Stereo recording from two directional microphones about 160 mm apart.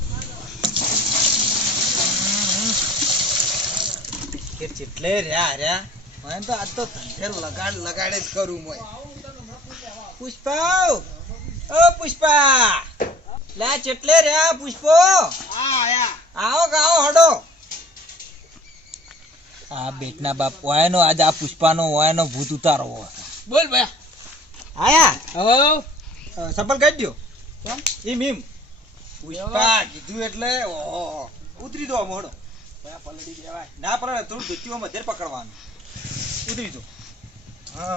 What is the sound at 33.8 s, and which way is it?
A man's voice, 30° right (ahead or behind).